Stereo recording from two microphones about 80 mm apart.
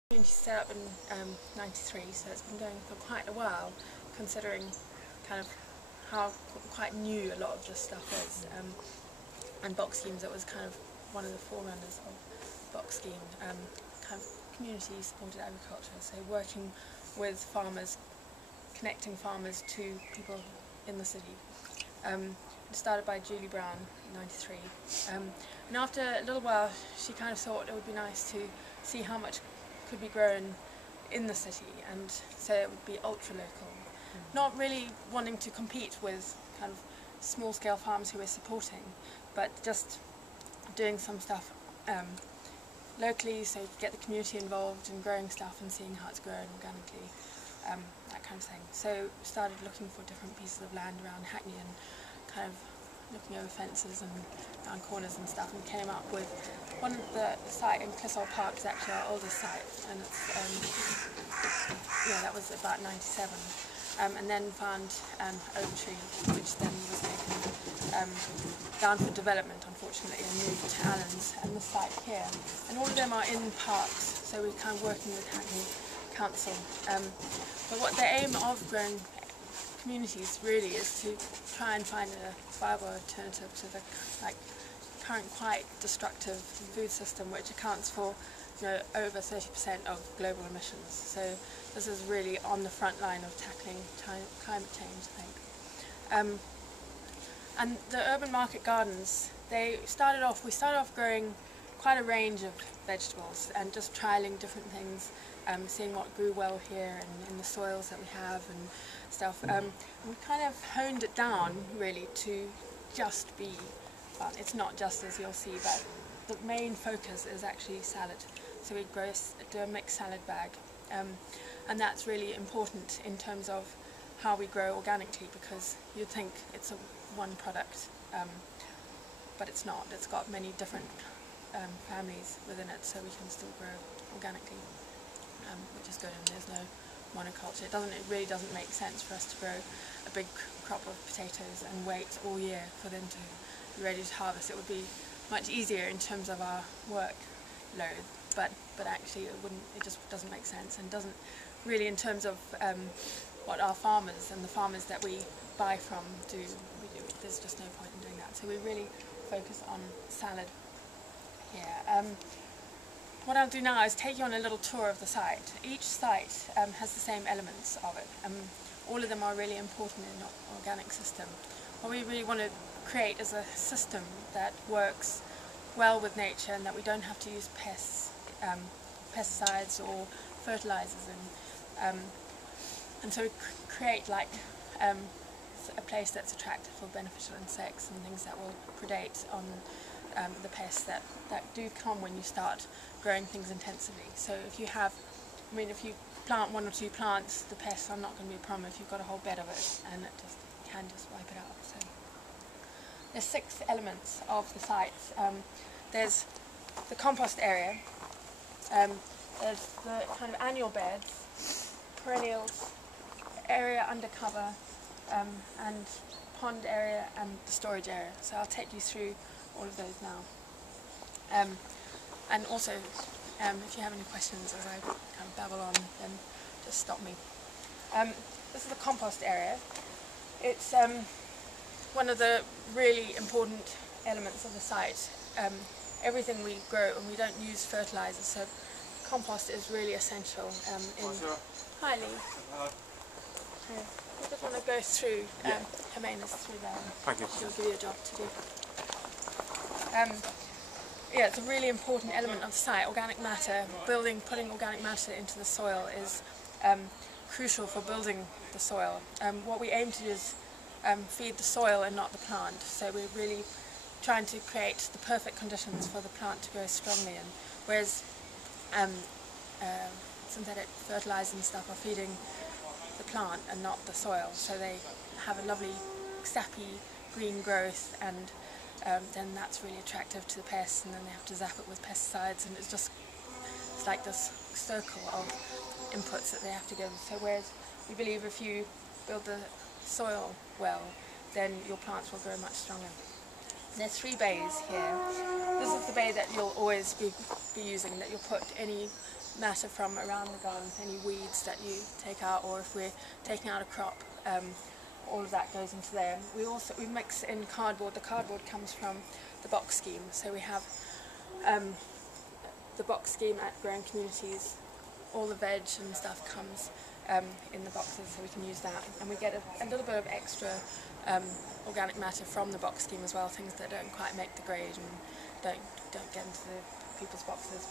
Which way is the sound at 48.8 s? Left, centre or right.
Centre.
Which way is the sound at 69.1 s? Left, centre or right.
Centre.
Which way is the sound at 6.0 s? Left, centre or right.
Centre.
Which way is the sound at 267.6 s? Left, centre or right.
Centre.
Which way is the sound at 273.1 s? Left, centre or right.
Centre.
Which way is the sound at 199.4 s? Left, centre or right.
Centre.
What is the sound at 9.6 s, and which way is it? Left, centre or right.
Speech, centre.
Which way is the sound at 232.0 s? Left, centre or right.
Centre.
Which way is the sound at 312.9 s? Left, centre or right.
Right.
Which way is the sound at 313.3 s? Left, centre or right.
Right.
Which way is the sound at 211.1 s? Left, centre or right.
Left.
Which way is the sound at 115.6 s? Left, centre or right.
Centre.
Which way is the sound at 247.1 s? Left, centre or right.
Right.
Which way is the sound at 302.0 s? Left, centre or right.
Centre.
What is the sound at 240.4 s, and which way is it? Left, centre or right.
Speech, right.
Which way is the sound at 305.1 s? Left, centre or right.
Centre.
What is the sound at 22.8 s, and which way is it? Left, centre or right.
Speech, centre.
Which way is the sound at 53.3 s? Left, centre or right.
Centre.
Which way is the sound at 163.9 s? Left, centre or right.
Centre.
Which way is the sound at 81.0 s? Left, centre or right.
Centre.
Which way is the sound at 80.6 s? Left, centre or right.
Centre.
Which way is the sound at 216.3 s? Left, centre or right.
Centre.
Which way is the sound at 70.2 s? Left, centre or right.
Centre.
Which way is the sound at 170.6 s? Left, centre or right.
Centre.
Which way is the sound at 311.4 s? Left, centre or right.
Right.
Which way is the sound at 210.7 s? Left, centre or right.
Centre.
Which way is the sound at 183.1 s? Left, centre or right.
Centre.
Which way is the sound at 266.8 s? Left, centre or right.
Right.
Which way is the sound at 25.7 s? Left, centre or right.
Centre.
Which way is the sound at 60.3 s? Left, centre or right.
Centre.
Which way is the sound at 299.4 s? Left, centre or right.
Centre.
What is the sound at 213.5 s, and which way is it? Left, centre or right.
Speech, centre.